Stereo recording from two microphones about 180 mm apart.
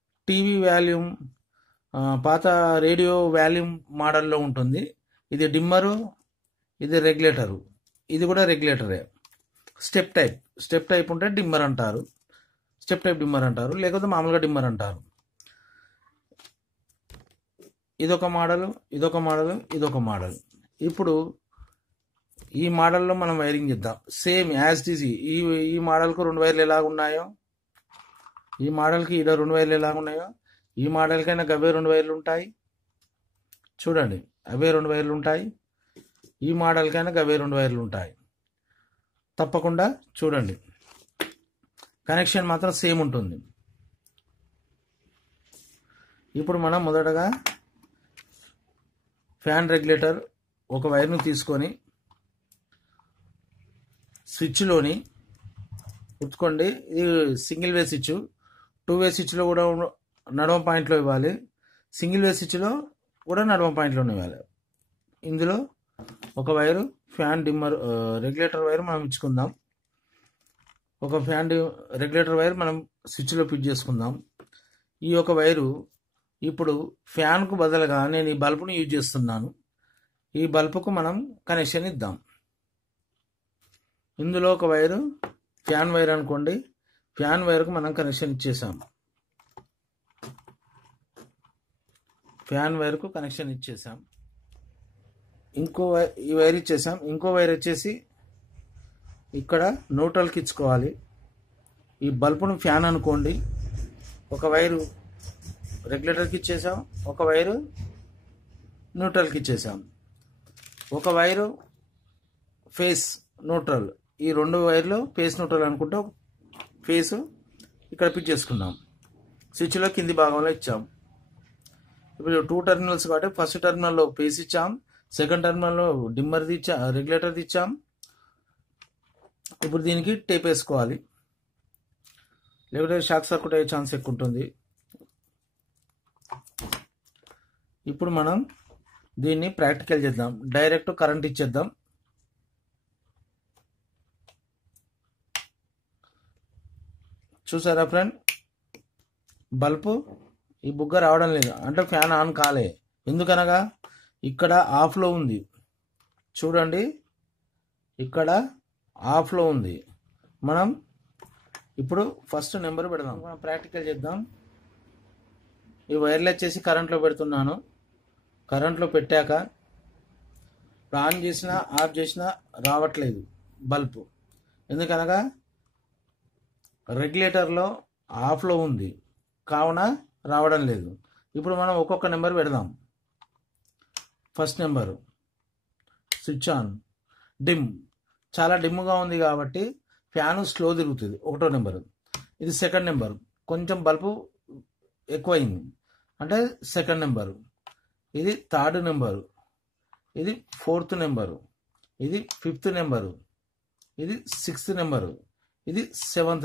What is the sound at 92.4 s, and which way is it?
Speech, 15° left (ahead or behind).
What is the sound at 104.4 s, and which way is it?
Speech, 15° left (ahead or behind).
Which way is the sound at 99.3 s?
15° left (ahead or behind).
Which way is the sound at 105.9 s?
15° left (ahead or behind).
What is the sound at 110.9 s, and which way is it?
Speech, 15° left (ahead or behind).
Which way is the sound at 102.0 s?
15° left (ahead or behind).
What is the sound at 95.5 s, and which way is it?
Speech, 20° left (ahead or behind).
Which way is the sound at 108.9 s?
15° left (ahead or behind).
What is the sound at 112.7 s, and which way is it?
Speech, 20° left (ahead or behind).